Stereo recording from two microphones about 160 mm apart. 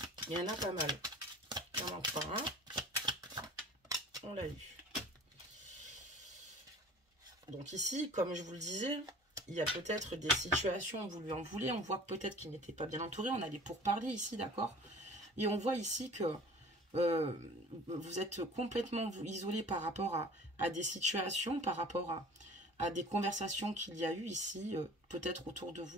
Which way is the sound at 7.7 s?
50° right (ahead or behind).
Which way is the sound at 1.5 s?
30° right (ahead or behind).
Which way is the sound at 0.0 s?
25° right (ahead or behind).